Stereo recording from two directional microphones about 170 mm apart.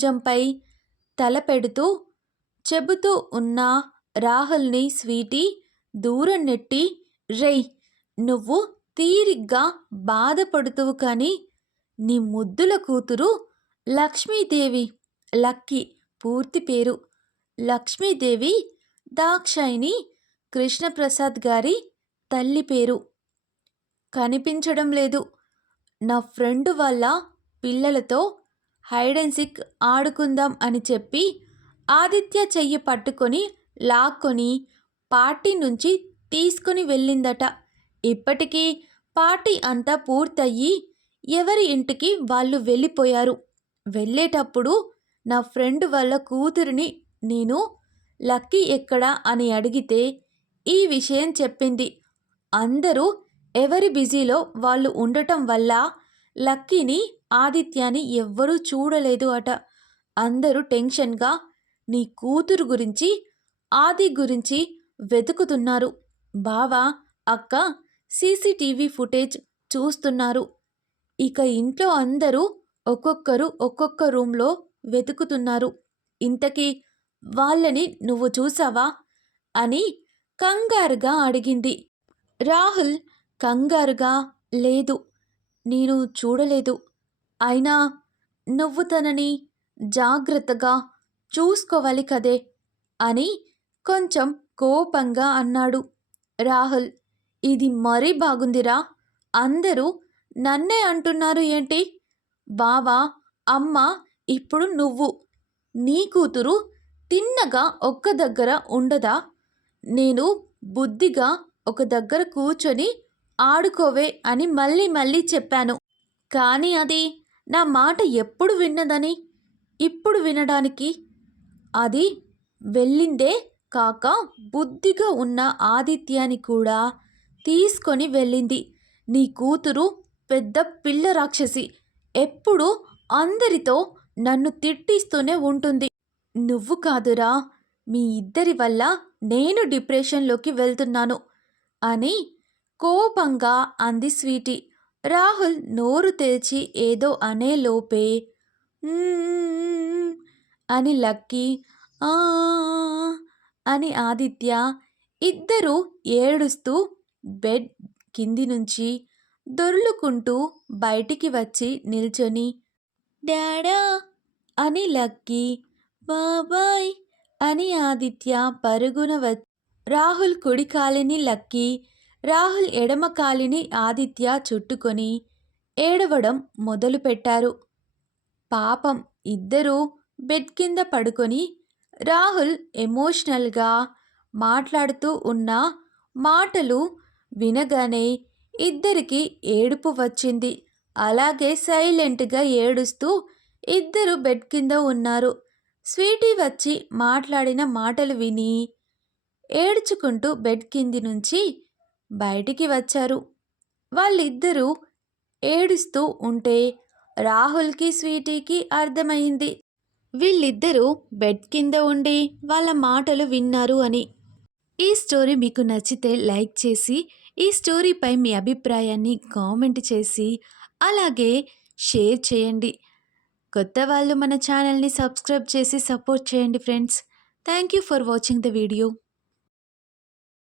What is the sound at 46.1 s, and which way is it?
A woman's voice, 30° right (ahead or behind).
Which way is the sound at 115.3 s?
30° right (ahead or behind).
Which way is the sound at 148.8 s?
15° right (ahead or behind).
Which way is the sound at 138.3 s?
25° right (ahead or behind).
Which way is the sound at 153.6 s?
25° right (ahead or behind).